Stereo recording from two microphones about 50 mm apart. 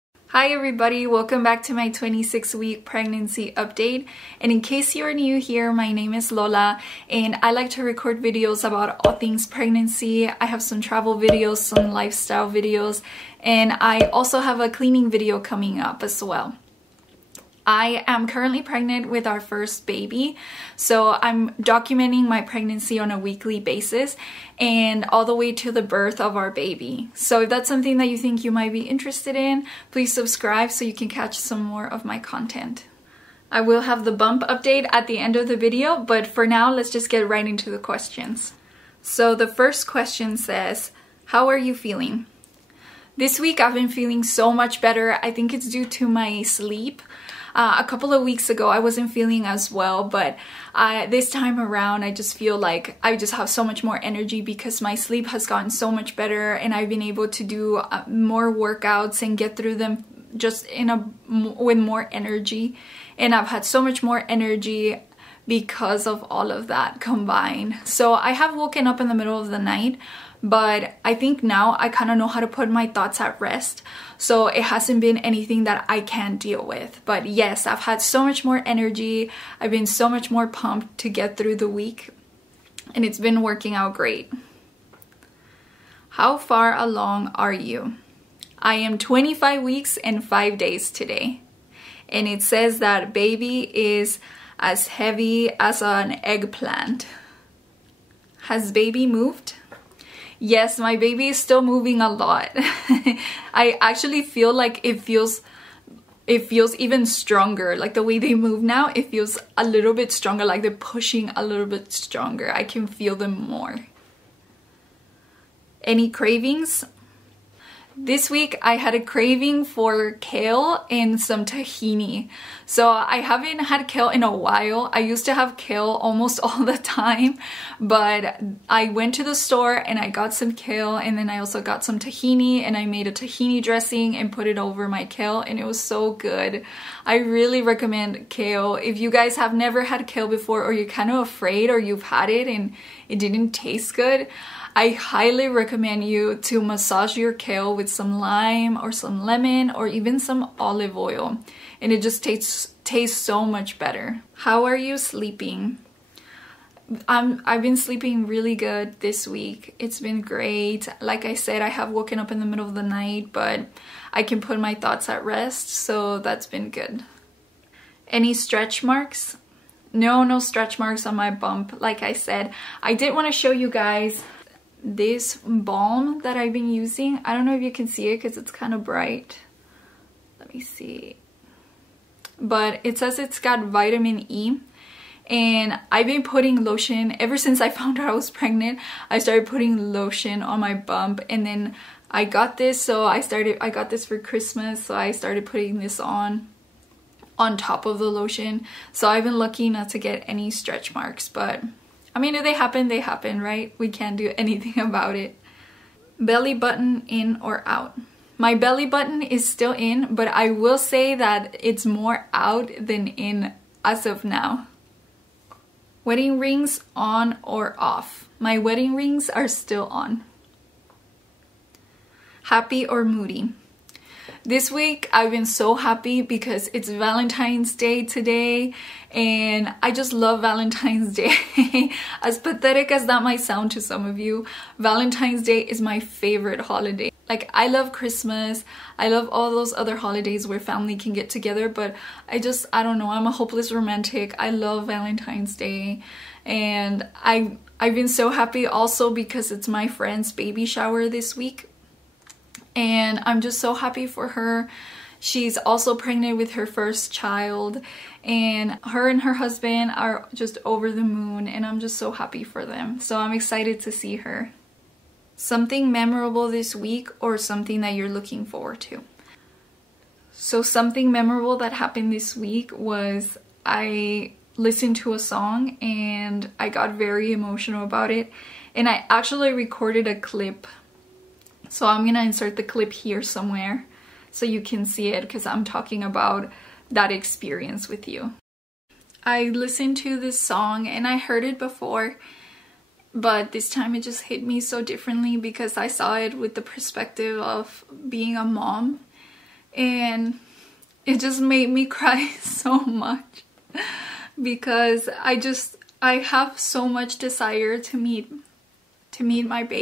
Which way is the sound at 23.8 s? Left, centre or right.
Centre.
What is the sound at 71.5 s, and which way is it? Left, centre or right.
Speech, centre.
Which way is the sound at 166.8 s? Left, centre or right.
Centre.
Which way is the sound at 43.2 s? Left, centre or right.
Centre.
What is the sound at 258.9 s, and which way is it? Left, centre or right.
Speech, centre.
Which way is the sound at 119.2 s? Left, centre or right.
Centre.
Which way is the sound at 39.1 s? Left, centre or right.
Centre.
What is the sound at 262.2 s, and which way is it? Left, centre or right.
Speech, centre.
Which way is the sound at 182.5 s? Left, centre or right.
Centre.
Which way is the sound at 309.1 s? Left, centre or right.
Centre.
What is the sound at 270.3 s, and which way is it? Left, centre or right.
A woman's voice, centre.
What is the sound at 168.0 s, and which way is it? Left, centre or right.
Speech, centre.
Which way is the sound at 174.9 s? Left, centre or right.
Centre.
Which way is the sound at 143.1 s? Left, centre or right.
Centre.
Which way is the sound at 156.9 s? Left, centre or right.
Centre.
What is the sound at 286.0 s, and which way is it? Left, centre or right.
A woman's voice, centre.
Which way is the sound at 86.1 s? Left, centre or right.
Centre.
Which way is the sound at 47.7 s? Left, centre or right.
Centre.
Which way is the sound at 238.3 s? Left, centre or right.
Centre.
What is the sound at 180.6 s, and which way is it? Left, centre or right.
Speech, right.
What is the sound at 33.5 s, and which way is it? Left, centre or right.
A woman's voice, centre.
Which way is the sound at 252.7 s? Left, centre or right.
Centre.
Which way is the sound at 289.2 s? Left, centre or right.
Centre.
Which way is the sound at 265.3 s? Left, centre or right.
Centre.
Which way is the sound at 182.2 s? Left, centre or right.
Centre.